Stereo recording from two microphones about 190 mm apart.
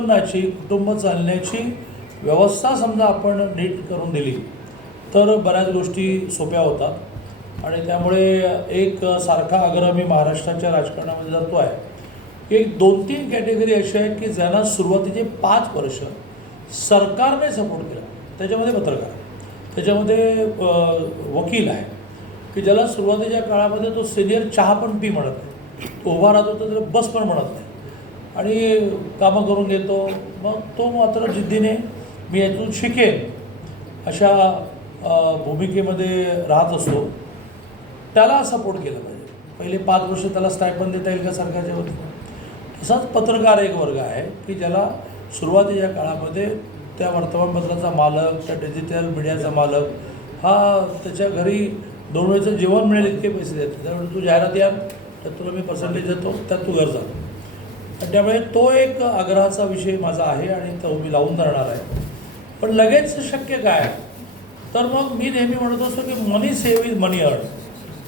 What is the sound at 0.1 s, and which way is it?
A man's voice, 45° left (ahead or behind).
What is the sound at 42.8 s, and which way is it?
A man's voice, 45° left (ahead or behind).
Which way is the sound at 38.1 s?
45° left (ahead or behind).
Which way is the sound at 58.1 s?
45° left (ahead or behind).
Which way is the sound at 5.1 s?
45° left (ahead or behind).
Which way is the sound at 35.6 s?
45° left (ahead or behind).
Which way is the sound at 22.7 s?
45° left (ahead or behind).